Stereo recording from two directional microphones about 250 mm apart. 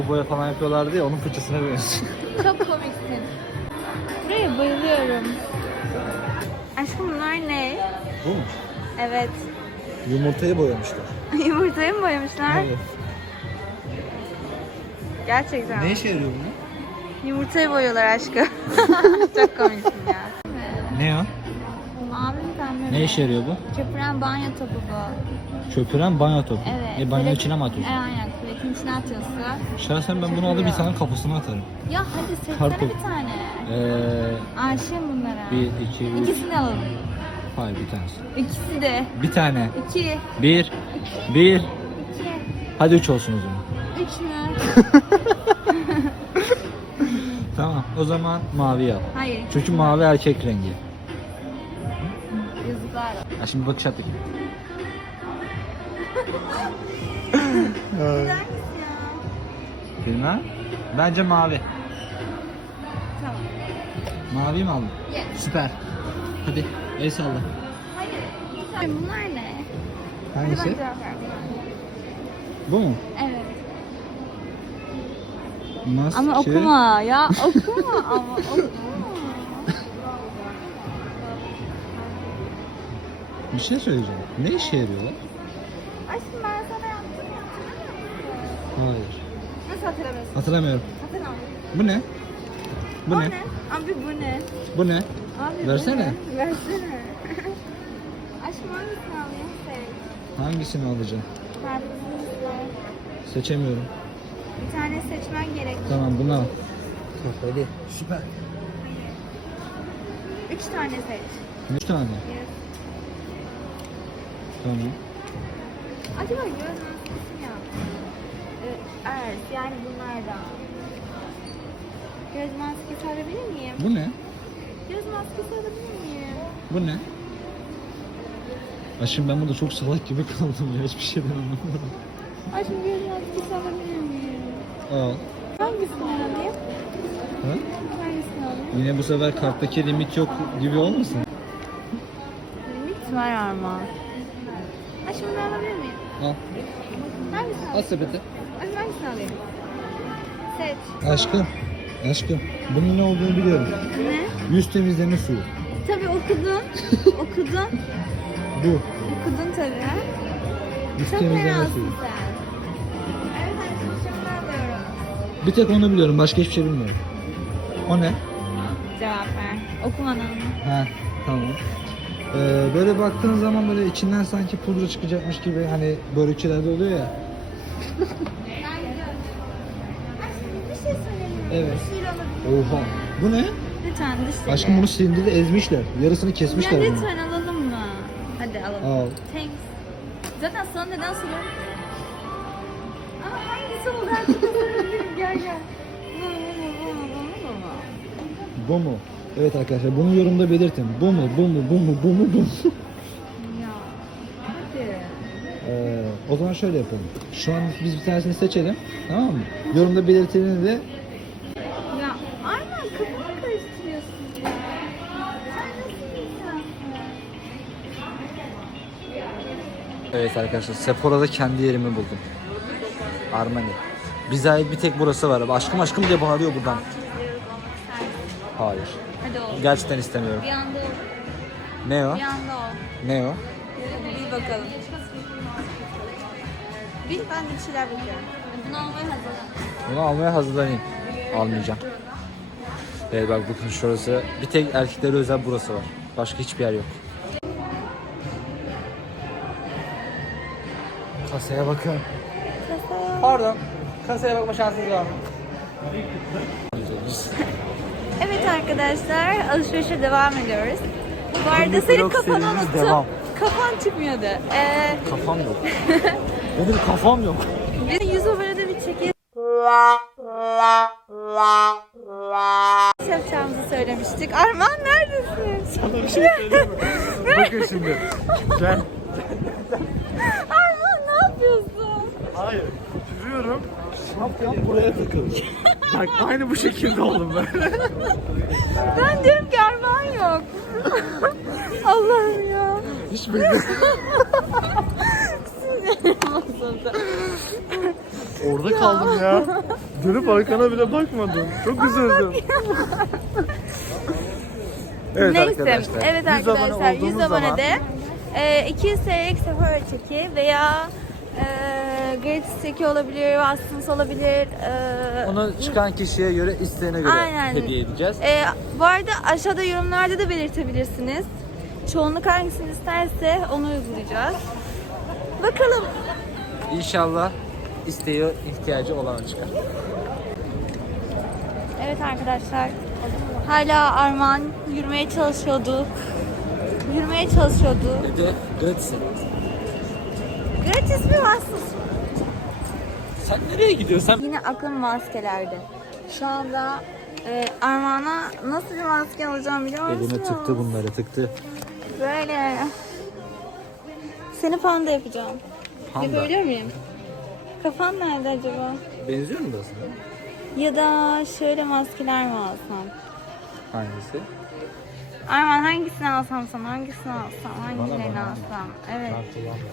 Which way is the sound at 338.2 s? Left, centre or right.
Left.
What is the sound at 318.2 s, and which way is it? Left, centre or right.
Speech, centre.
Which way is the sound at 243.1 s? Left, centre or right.
Centre.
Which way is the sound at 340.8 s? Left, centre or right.
Centre.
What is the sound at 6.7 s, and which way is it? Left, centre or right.
A woman's voice, centre.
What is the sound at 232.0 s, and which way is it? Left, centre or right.
Speech, centre.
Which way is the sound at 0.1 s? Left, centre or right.
Centre.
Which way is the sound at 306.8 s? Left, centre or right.
Centre.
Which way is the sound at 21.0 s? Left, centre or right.
Centre.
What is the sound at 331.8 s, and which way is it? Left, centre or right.
A woman's voice, centre.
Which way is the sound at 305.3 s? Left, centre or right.
Centre.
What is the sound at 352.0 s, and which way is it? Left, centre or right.
A woman's voice, centre.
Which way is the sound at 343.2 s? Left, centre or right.
Left.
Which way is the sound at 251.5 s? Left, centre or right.
Centre.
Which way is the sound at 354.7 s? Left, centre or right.
Left.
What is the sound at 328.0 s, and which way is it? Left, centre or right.
A woman's voice, centre.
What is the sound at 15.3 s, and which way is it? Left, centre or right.
A woman's voice, centre.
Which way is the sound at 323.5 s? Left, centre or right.
Centre.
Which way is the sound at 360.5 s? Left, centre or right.
Left.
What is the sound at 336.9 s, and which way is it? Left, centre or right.
A woman's voice, centre.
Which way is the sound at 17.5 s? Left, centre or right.
Centre.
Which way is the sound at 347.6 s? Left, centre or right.
Centre.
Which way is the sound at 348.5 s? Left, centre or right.
Centre.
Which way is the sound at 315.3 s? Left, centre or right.
Centre.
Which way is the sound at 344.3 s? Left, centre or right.
Centre.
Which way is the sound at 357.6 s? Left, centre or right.
Left.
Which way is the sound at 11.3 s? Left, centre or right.
Centre.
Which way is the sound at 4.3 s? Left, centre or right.
Left.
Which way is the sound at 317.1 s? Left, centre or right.
Centre.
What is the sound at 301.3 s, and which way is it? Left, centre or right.
Speech, centre.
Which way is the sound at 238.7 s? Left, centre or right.
Centre.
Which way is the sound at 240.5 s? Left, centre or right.
Centre.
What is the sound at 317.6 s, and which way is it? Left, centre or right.
Speech, centre.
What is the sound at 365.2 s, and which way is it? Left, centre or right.
A woman's voice, centre.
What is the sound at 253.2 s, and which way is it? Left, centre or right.
Speech, centre.